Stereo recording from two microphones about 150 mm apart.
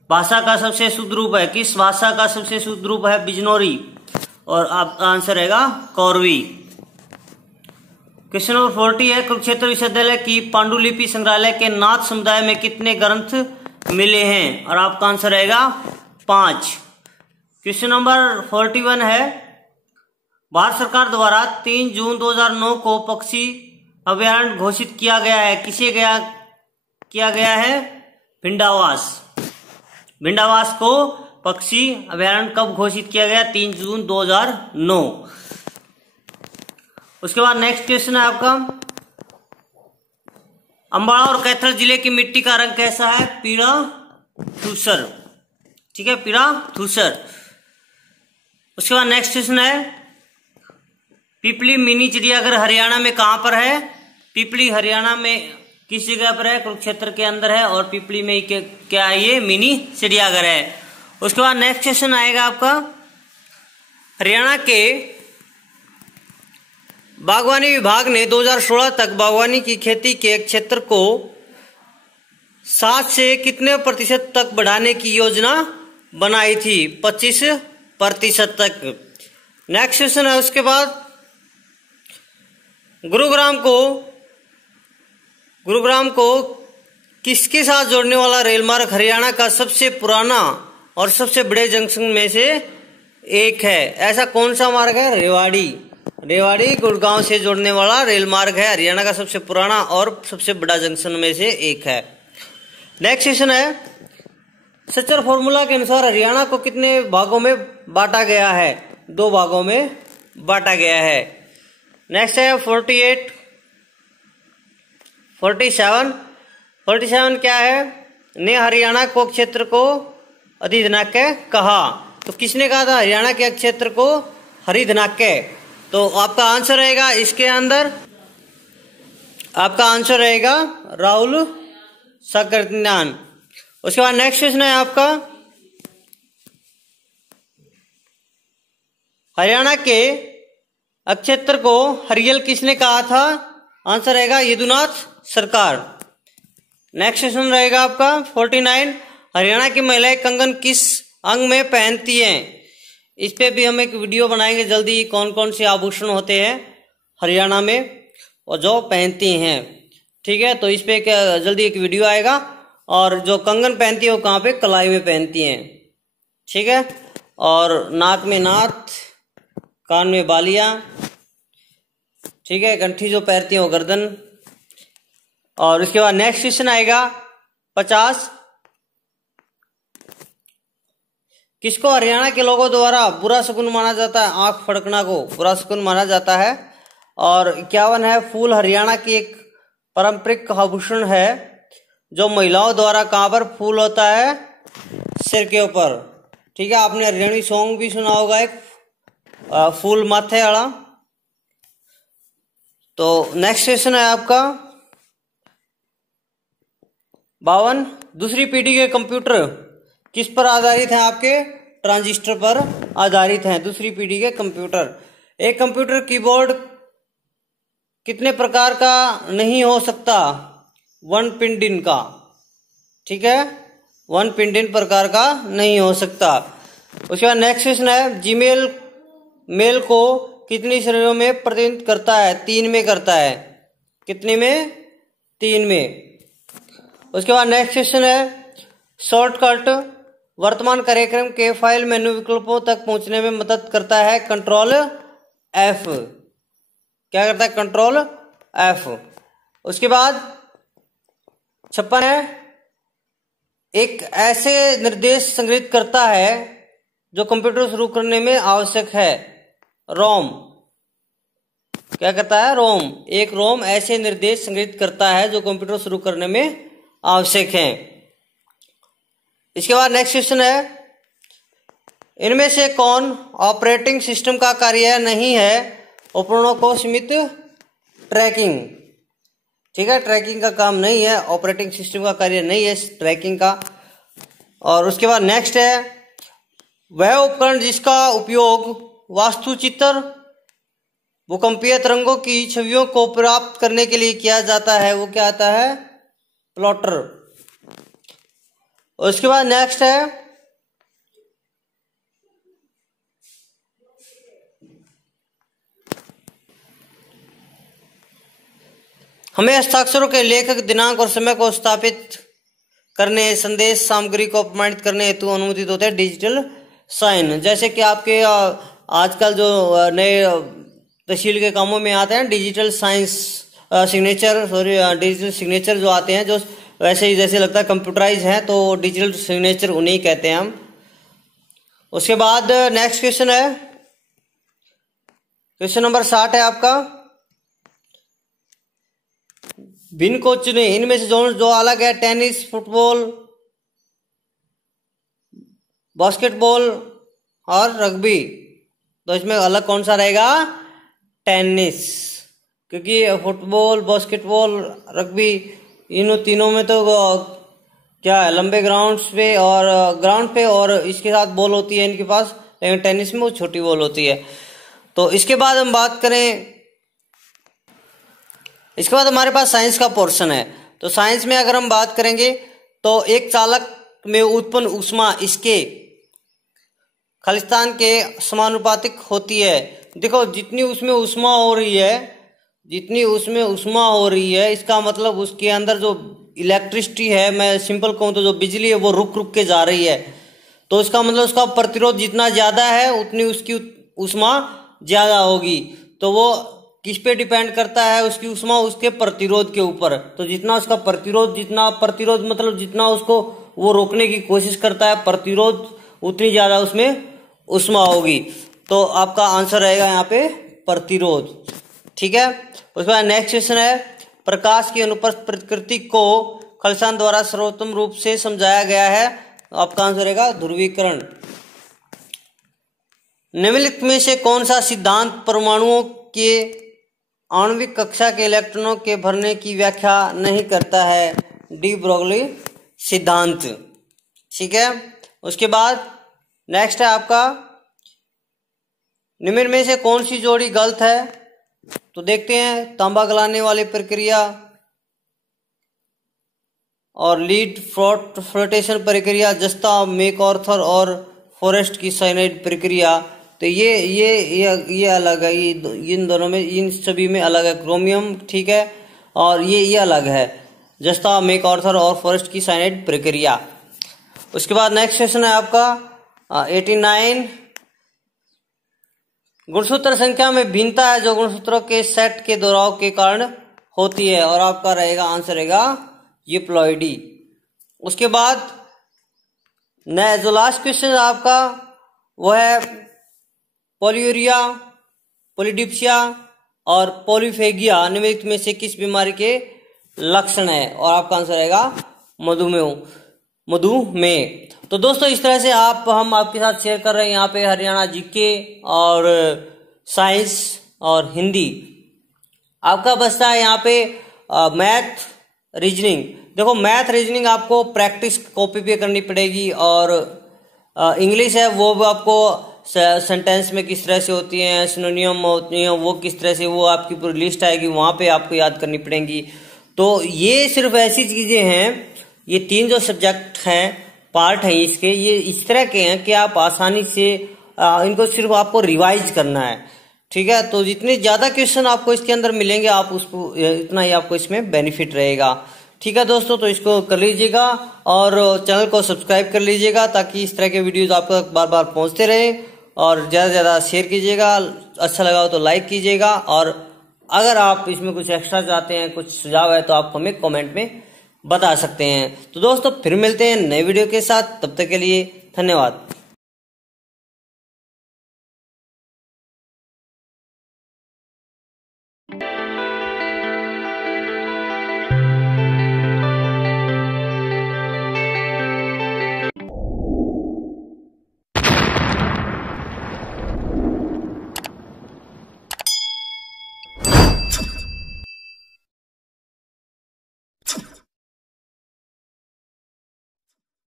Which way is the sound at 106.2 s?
15° right (ahead or behind).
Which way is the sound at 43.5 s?
35° right (ahead or behind).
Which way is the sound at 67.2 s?
Centre (ahead or behind).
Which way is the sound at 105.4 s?
35° right (ahead or behind).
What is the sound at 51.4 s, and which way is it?
A man's voice, 10° right (ahead or behind).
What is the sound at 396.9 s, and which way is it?
A man's voice, centre (ahead or behind).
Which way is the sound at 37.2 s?
10° right (ahead or behind).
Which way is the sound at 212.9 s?
10° right (ahead or behind).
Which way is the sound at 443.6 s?
Centre (ahead or behind).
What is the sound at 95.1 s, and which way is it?
Speech, 40° right (ahead or behind).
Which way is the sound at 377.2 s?
5° right (ahead or behind).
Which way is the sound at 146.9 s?
10° right (ahead or behind).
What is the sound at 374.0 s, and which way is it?
Speech, 5° right (ahead or behind).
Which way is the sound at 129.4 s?
Centre (ahead or behind).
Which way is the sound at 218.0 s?
10° right (ahead or behind).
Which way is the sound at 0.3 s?
5° right (ahead or behind).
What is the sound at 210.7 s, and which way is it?
Speech, 45° right (ahead or behind).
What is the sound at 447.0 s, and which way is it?
A man's voice, centre (ahead or behind).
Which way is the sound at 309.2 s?
5° right (ahead or behind).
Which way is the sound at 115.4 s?
10° right (ahead or behind).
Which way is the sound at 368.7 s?
Centre (ahead or behind).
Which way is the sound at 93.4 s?
Centre (ahead or behind).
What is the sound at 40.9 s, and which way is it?
A man's voice, 10° right (ahead or behind).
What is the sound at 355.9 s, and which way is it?
Speech, 20° right (ahead or behind).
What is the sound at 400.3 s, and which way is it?
A man's voice, 15° left (ahead or behind).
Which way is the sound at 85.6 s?
Centre (ahead or behind).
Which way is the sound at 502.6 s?
5° left (ahead or behind).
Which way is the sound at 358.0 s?
10° right (ahead or behind).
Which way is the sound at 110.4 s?
15° left (ahead or behind).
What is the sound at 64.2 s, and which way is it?
A man's voice, centre (ahead or behind).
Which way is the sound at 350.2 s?
Centre (ahead or behind).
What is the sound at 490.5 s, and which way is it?
A man's voice, 45° right (ahead or behind).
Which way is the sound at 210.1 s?
10° right (ahead or behind).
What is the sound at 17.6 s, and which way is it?
Speech, 10° right (ahead or behind).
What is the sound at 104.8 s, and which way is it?
A man's voice, 15° right (ahead or behind).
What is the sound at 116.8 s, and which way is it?
A man's voice, 10° right (ahead or behind).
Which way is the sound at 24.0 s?
10° right (ahead or behind).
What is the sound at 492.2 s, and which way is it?
A man's voice, centre (ahead or behind).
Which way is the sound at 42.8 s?
15° right (ahead or behind).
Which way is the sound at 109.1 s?
20° right (ahead or behind).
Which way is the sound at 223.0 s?
5° right (ahead or behind).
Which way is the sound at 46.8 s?
Centre (ahead or behind).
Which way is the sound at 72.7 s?
5° left (ahead or behind).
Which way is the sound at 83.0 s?
Centre (ahead or behind).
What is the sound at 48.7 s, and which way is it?
A man's voice, centre (ahead or behind).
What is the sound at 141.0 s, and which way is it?
Speech, 5° right (ahead or behind).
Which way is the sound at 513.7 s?
Centre (ahead or behind).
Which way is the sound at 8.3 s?
10° right (ahead or behind).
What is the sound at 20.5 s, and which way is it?
Speech, 10° right (ahead or behind).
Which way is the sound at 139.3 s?
5° right (ahead or behind).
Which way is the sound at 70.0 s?
5° left (ahead or behind).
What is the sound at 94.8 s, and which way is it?
A man's voice, 20° right (ahead or behind).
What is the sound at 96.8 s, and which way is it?
A man's voice, 10° right (ahead or behind).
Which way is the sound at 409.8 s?
20° right (ahead or behind).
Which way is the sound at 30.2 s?
5° right (ahead or behind).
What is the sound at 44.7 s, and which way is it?
A man's voice, centre (ahead or behind).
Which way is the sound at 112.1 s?
5° right (ahead or behind).